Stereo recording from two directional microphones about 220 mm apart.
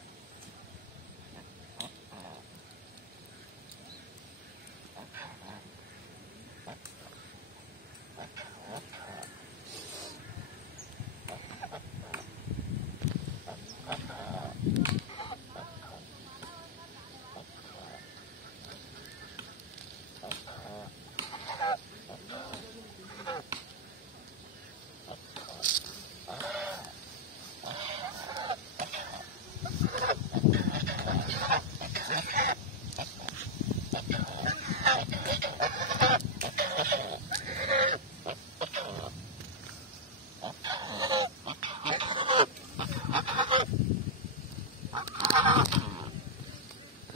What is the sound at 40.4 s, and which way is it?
Pig, 20° right (ahead or behind).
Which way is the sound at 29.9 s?
45° right (ahead or behind).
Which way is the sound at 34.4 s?
30° right (ahead or behind).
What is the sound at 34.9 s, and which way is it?
Fowl, 40° right (ahead or behind).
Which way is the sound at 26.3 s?
Centre (ahead or behind).